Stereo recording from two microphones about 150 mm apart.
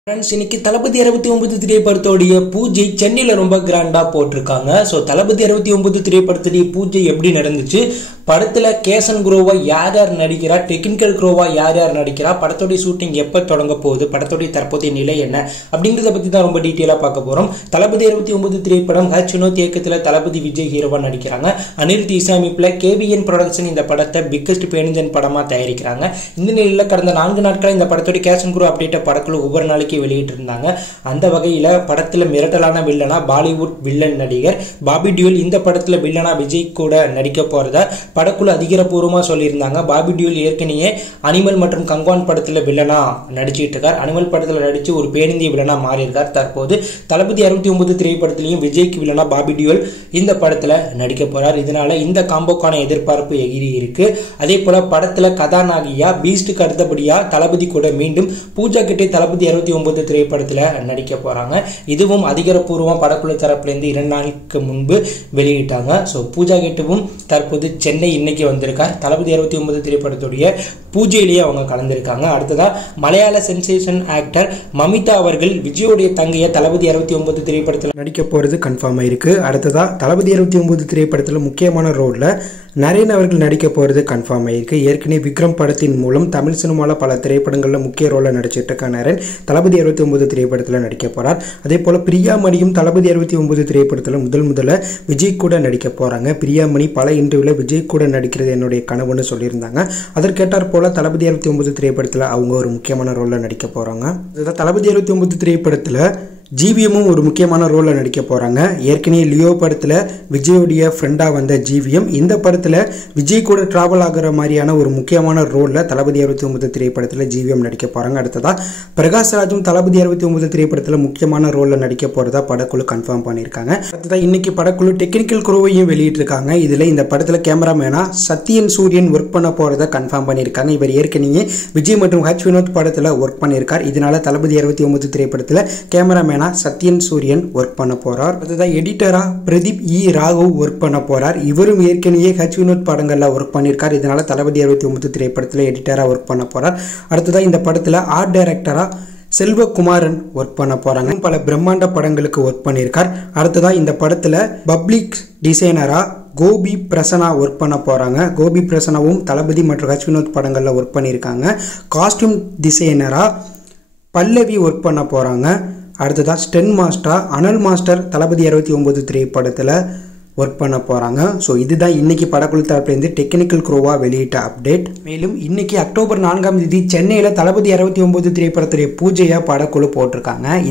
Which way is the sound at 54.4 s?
40° left (ahead or behind).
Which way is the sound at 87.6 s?
10° right (ahead or behind).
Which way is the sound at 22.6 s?
40° left (ahead or behind).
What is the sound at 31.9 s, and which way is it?
Speech, 45° left (ahead or behind).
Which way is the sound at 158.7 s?
Centre (ahead or behind).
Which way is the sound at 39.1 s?
55° left (ahead or behind).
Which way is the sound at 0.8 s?
55° left (ahead or behind).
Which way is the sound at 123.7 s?
Centre (ahead or behind).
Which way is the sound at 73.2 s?
50° left (ahead or behind).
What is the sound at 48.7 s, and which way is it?
A man's voice, 45° left (ahead or behind).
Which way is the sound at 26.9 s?
45° left (ahead or behind).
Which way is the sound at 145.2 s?
50° left (ahead or behind).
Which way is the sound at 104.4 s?
Centre (ahead or behind).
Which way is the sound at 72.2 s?
35° left (ahead or behind).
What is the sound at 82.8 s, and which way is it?
Speech, centre (ahead or behind).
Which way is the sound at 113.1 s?
Centre (ahead or behind).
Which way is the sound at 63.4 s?
55° left (ahead or behind).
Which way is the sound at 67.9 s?
45° left (ahead or behind).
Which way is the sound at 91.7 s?
Centre (ahead or behind).